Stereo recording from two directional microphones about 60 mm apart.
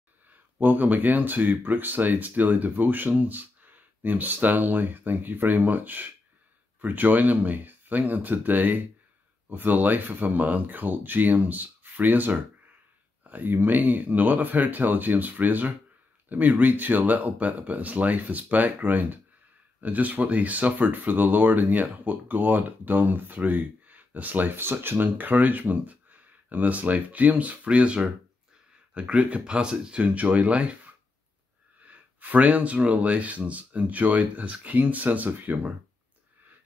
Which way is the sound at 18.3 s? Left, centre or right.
Right.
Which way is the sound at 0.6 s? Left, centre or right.
Right.